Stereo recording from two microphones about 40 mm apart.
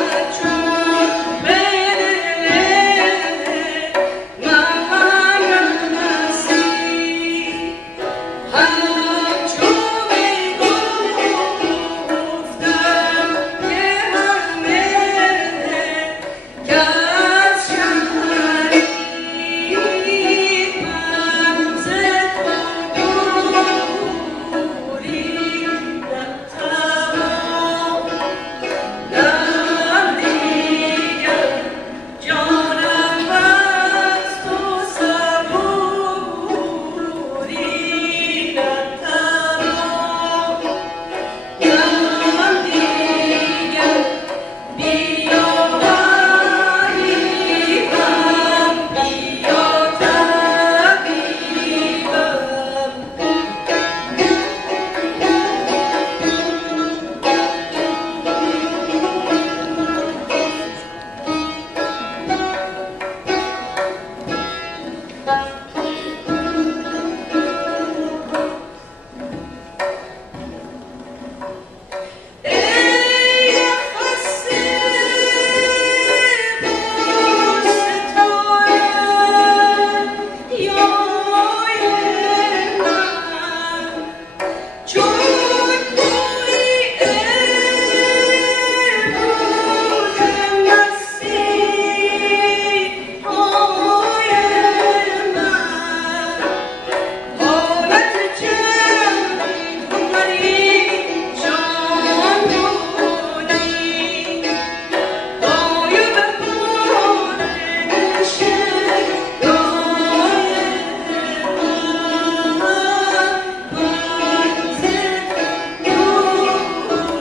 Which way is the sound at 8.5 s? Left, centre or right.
Left.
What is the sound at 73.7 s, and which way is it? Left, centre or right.
Music, left.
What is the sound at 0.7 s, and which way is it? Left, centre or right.
Singing, left.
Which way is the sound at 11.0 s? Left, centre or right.
Left.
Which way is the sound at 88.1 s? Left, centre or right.
Left.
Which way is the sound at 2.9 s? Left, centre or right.
Left.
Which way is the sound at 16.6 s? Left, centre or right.
Left.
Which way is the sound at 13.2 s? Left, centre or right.
Left.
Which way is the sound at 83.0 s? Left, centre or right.
Centre.